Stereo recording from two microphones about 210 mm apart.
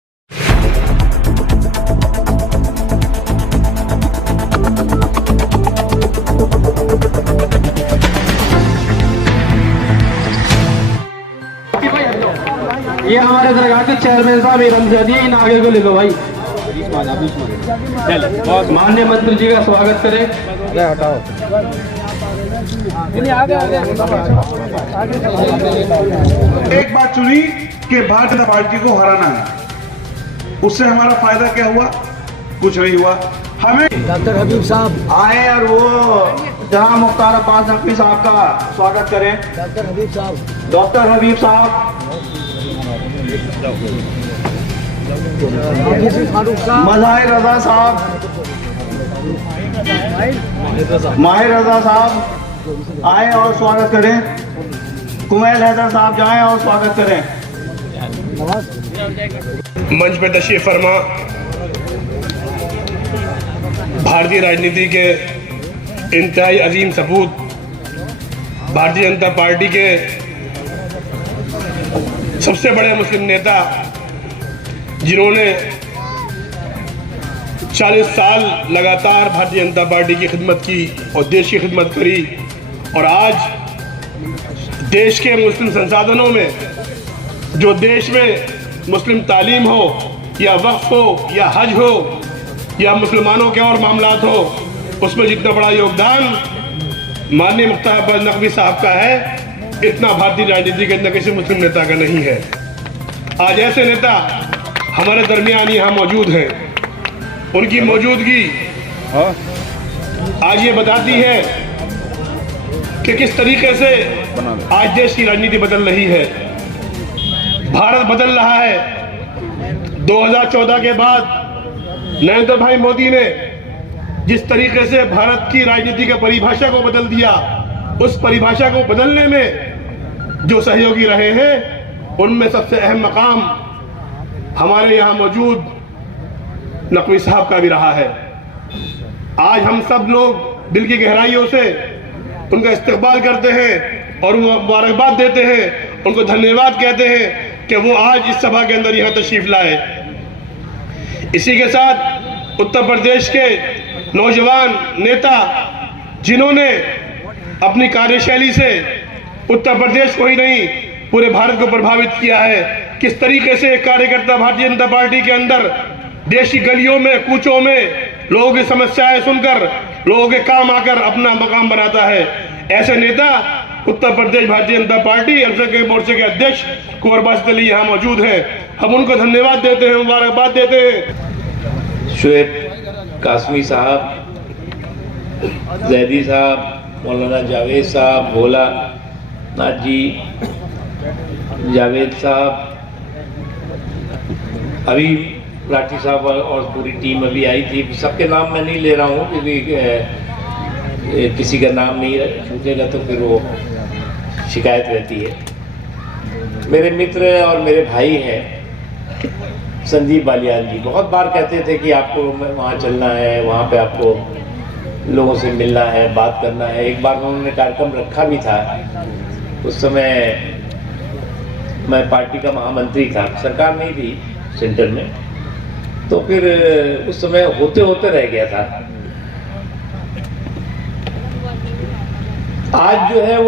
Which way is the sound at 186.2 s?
35° right (ahead or behind).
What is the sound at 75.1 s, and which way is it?
Speech, 45° right (ahead or behind).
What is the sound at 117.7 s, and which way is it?
A man's voice, 45° right (ahead or behind).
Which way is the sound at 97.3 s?
45° right (ahead or behind).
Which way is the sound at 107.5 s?
45° right (ahead or behind).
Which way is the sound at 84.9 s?
50° right (ahead or behind).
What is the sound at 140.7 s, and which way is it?
A man's voice, 45° right (ahead or behind).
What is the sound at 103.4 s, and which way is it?
Speech, 45° right (ahead or behind).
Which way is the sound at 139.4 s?
45° right (ahead or behind).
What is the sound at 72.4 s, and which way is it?
Speech, 45° right (ahead or behind).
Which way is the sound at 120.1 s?
45° right (ahead or behind).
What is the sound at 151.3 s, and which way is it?
A man's voice, 50° right (ahead or behind).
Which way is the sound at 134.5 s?
50° right (ahead or behind).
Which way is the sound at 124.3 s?
45° right (ahead or behind).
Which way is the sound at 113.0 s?
50° right (ahead or behind).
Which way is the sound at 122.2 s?
45° right (ahead or behind).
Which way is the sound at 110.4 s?
45° right (ahead or behind).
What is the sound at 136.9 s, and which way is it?
A man's voice, 45° right (ahead or behind).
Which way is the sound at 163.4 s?
50° right (ahead or behind).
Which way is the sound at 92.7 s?
45° right (ahead or behind).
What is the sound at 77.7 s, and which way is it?
Speech, 45° right (ahead or behind).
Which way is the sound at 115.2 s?
45° right (ahead or behind).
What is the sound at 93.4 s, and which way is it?
Speech, 45° right (ahead or behind).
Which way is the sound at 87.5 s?
50° right (ahead or behind).